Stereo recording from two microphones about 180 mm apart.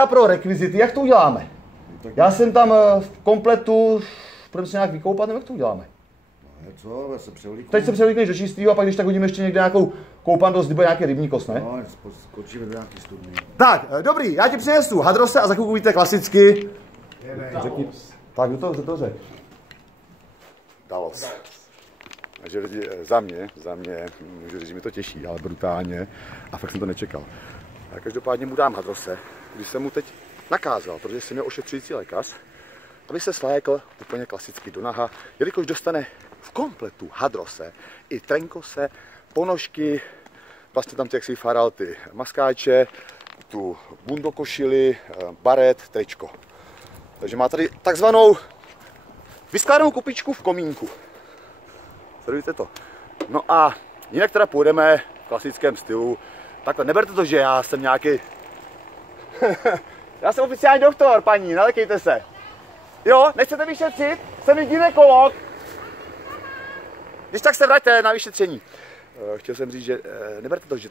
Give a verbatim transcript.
pro rekvizity, jak to uděláme? Tak... Já jsem tam v kompletu, budeme se nějak vykoupat, nebo jak to uděláme? No, co, se převlíknu. Teď se převlíkneš do čistého a pak když tak hodíme ještě někde nějakou koupandost, nebo nějaký rybní kost, ne? No, skočíme do nějaký studny. Tak, dobrý, já ti přinesu hadrose a za chvilku uvidíte klasicky. Řekni, tak, kdo to, kdo to řekl? Dalos. Takže lidi, za mě, za mě, můžu říct, že mi to těší, ale brutálně a fakt jsem to nečekal. A každopádně mu dám hadrose, když jsem mu teď nakázal, protože jsem měl ošetřující lékař, aby se svlékl úplně klasicky do naha, jelikož dostane v kompletu hadrose i trenkose, ponožky, vlastně tam ty, jak si faral, ty maskáče, tu bundokošili, baret, tričko. Takže má tady takzvanou vyskládanou kupičku v komínku. Sledujte to. No a jinak teda půjdeme v klasickém stylu. Takhle, neberte to, že já jsem nějaký... Já jsem oficiální doktor, paní, nalekejte se. Jo, nechcete vyšetřit? Jsem gynekolog. Když tak se vraťte na vyšetření. Chtěl jsem říct, že neberte to, že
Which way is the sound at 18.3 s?
15° left (ahead or behind).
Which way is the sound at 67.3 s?
15° right (ahead or behind).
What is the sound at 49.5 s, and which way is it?
Speech, 5° right (ahead or behind).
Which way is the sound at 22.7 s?
10° left (ahead or behind).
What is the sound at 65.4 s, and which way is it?
Vehicle, 65° right (ahead or behind).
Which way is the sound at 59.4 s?
5° right (ahead or behind).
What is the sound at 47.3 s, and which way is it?
Speech, centre (ahead or behind).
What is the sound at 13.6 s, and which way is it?
Speech, 20° left (ahead or behind).